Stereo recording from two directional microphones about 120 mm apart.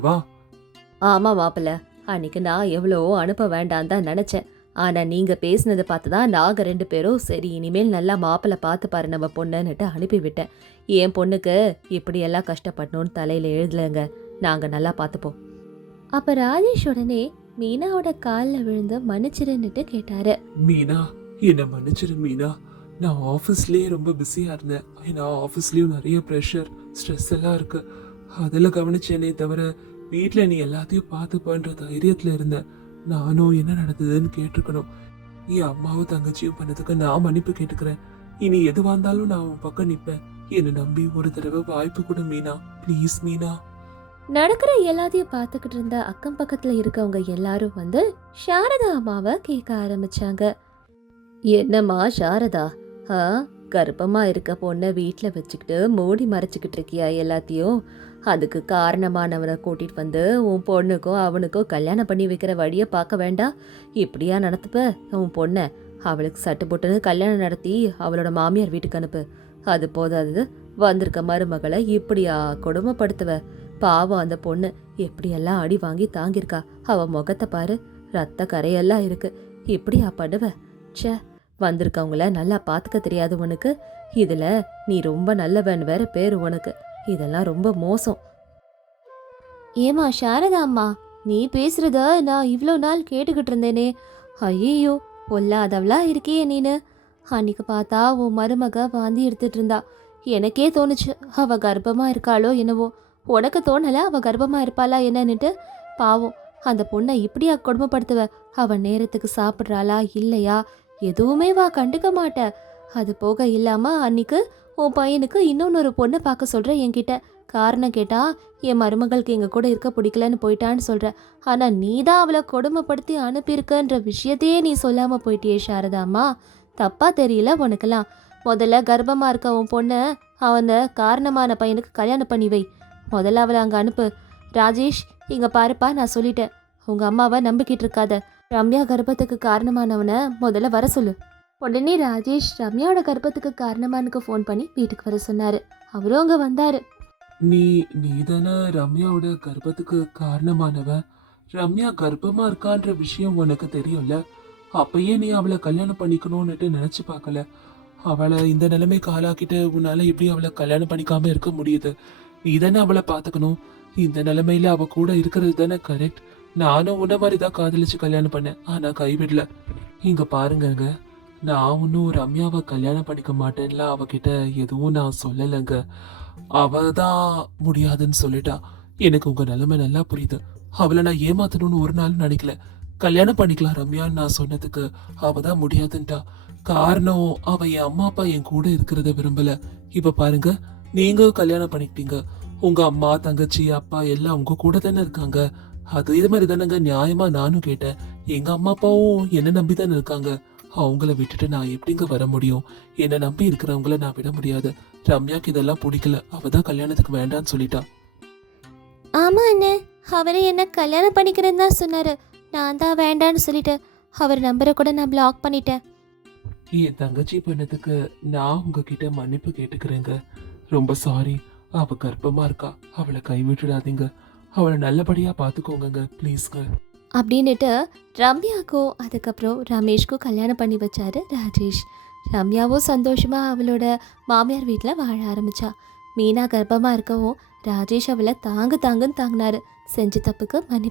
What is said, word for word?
வா. ஆமா மாப்பிள்ள, அன்னைக்கு நான் எவ்வளவோ அனுப்ப வேண்டாம் தான் நினைச்சேன். ஆனா நீங்க பேசினதை பார்த்துதான் நாங்க ரெண்டு பேரும் சரி இனிமேல் நல்லா மாப்பிள்ள பார்த்து பாரு நம்ம பொண்ணுன்னுட்டு அனுப்பிவிட்டேன். என் பொண்ணுக்கு இப்படியெல்லாம் கஷ்டப்படணும்னு தலையில எழுதலைங்க, நாங்க நல்லா பார்த்துப்போம். அப்ப ராஜேஷ் உடனே மீனாவோட காலில் விழுந்து மன்னிச்சிருன்னுட்டு கேட்டாரு. மீனா, என்ன மன்னிச்சிரு மீனா. நான் ஆஃபீஸ்லேயே ரொம்ப பிஸியாக இருந்தேன். ஏன்னா ஆஃபீஸ்லேயும் நிறைய ப்ரெஷர் ஸ்ட்ரெஸ் எல்லாம் இருக்கு. அதெல்லாம் கவனிச்சேனே தவிர வீட்டில் நீ எல்லாத்தையும் பார்த்துப்பான்ற தைரியத்தில் இருந்தேன். நானும் என்ன நடந்ததுன்னு கேட்டிருக்கணும். என் அம்மாவும் தங்கச்சியும் பண்ணதுக்கு நான் மன்னிப்பு கேட்டுக்கிறேன். இனி எதுவாக இருந்தாலும் நான் உன் பக்கம் நிற்பேன். என்னை நம்பி ஒரு தடவை வாய்ப்பு கொடு மீனா, ப்ளீஸ் மீனா. நடக்கிற எல்லாத்தையும் பார்த்துக்கிட்டு இருந்த அக்கம் பக்கத்துல இருக்கவங்க எல்லாரும் வந்து சாரதா அம்மாவை கேட்க ஆரம்பிச்சாங்க. என்னம்மா சாரதா, ஆ கருப்பமா இருக்க பொண்ணை வீட்டில் வச்சுக்கிட்டு மூடி மறைச்சிக்கிட்டு இருக்கியா எல்லாத்தையும்? அதுக்கு காரணமானவனை கூட்டிட்டு வந்து உன் பொண்ணுக்கோ அவனுக்கோ கல்யாணம் பண்ணி வைக்கிற வழியை பார்க்க வேண்டாம்? இப்படியா நடத்துப்ப உன் பொண்ணை? அவளுக்கு சட்டு போட்டுன்னு கல்யாணம் நடத்தி அவளோட மாமியார் வீட்டுக்கு அனுப்பு. அது போதாது வந்திருக்க மருமகளை இப்படியா கொடுமைப்படுத்துவ? பாவம் அந்த பொண்ணு எப்படியெல்லாம் அடி வாங்கி தாங்கியிருக்கா. அவ முகத்தை பாரு, ரத்த கரையெல்லாம் இருக்கு. இப்படியா படுவ? சே, வந்திருக்கவங்கள நல்லா பார்த்துக்க தெரியாது உனக்கு. இதுல நீ ரொம்ப நல்லவன் வேற பேரு உனக்கு. இதெல்லாம் ரொம்ப மோசம். ஏமா சாரதா அம்மா, நீ பேசுறத நான் இவ்வளோ நாள் கேட்டுக்கிட்டு இருந்தேனே. ஐயோ, பொல்லாதவளா இருக்கியே நீனு. அன்னைக்கு பார்த்தா உன் மருமக வாந்தி எடுத்துட்டு இருந்தா. எனக்கே தோணுச்சு அவ கர்ப்பமா இருக்காளோ என்னவோ. உனக்கு தோணல அவ கர்ப்பமா இருப்பாளா என்னன்னுட்டு? பாவம், அந்த பொண்ணை இப்படியா கொடுமைப்படுத்துவ? அவ நேரத்துக்கு சாப்பிட்றாளா இல்லையா எதுவுமே வா கண்டுக்க மாட்ட. அது போக இல்லாம அன்னைக்கு உன் பையனுக்கு இன்னொன்னொரு பொண்ணை பார்க்க சொல்ற என்கிட்ட. காரணம் கேட்டா என் மருமகளுக்கு எங்க கூட இருக்க பிடிக்கலன்னு போயிட்டான்னு சொல்ற. ஆனா நீ தான் அவளை கொடுமைப்படுத்தி அனுப்பியிருக்கன்ற விஷயத்தையே நீ சொல்லாம போயிட்டியே சாரதாம்மா. தப்பா தெரியல உனக்கெல்லாம்? முதல்ல கர்ப்பமா இருக்க உன் பொண்ணை அவனை காரணமான பையனுக்கு கல்யாணம் பண்ணி வை. முதல்ல அவளை அங்கே அனுப்பு. ராஜேஷ், இங்கே பாருப்பா, நான் சொல்லிட்டேன். உங்கள் அம்மாவை நம்பிக்கிட்டு இருக்காத. ரம்யா கர்ப்பத்துக்கு காரணமானவனை முதல்ல வர சொல்லு. உடனே ராஜேஷ் ரம்யாவோட கர்ப்பத்துக்கு காரணமானுக்கு ஃபோன் பண்ணி வீட்டுக்கு வர சொன்னார். அவரும் அங்கே வந்தார். நீ நீ தானே ரம்யாவோட கர்ப்பத்துக்கு காரணமானவ? ரம்யா கர்ப்பமாக இருக்கான்ற விஷயம் உனக்கு தெரியும்ல. அப்பயே நீ அவளை கல்யாணம் பண்ணிக்கணும்னுட்டு நினச்சி பார்க்கல. அவளை இந்த நிலைமை காலாக்கிட்டு உன்னால் எப்படி அவளை கல்யாணம் பண்ணிக்காம இருக்க முடியுது? நீ தானே அவளை பார்த்துக்கணும். இந்த நிலைமையில அவ கூட இருக்கிறது தானே கரெக்ட். நானும் உன்ன மாதிரி தான் காதலிச்சு கல்யாணம் பண்ணேன், ஆனா கைவிடல. இங்க பாருங்க, நான் ஒன்னும் ரம்யாவை கல்யாணம் பண்ணிக்க மாட்டேன்ல அவகிட்ட எதுவும் நான் சொல்லலைங்க. அவ தான் முடியாதுன்னு சொல்லிட்டா. எனக்கு உங்க நிலைமை நல்லா புரியுது. அவளை நான் ஏமாத்தணும்னு ஒரு நாள் நினைக்கல. கல்யாணம் பண்ணிக்கலாம் ரம்யான்னு நான் சொன்னதுக்கு அவ தான் முடியாதுன்ட்டா. காரணம் அவ என் அம்மா அப்பா என் கூட இருக்கிறத விரும்பல. இப்ப பாருங்க, நீங்க கல்யாணம் பண்ணிக்கிட்டீங்க. உங்க அம்மா தங்கச்சி அப்பா எல்லாம் உங்க கூட தானே இருக்காங்க. அது இது மாதிரி தானேங்க நியாயமா நானும் கேட்டேன். எங்க அம்மா அப்பாவும் என்ன நம்பி தானே இருக்காங்க. அவங்கள விட்டுட்டு நான் எப்படிங்க வர முடியும்? என்னை நம்பி இருக்கிறவங்கள நான் விட முடியாது. ரம்யாக்கு இதெல்லாம் பிடிக்கல, அவதான் கல்யாணத்துக்கு வேண்டான்னு சொல்லிட்டா. ஆமா அண்ணே, அவரை என்ன கல்யாணம் பண்ணிக்கிறேன்னு தான் சொன்னாரு. நான் தான் வேண்டான்னு சொல்லிட்டேன். அவர் நம்பரை கூட நான் பிளாக் பண்ணிட்டேன். என் தங்கச்சி பண்ணதுக்கு நான் உங்ககிட்ட மன்னிப்பு கேட்டுக்கிறேங்க. ரொம்ப சாரி. அவ கர்ப்பமா இருக்கா, அவளை கைவிட்டுடாதீங்க. அவளை நல்லபடியா பாத்துக்கோங்க ப்ளீஸ்ங்க அப்படின்னுட்டு ரம்யாக்கோ அதுக்கப்புறம் ரமேஷ்க்கும் கல்யாணம் பண்ணி வச்சாரு ராஜேஷ். ரம்யாவும் சந்தோஷமா அவளோட மாமியார் வீட்டில் வாழ ஆரம்பிச்சா. மீனா கர்ப்பமா இருக்கவும் ராஜேஷ் அவளை தாங்கு தாங்குன்னு தாங்கினாரு. செஞ்ச தப்புக்கு மன்னிப்பு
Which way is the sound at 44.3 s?
45° right (ahead or behind).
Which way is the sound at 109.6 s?
65° right (ahead or behind).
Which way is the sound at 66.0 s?
50° right (ahead or behind).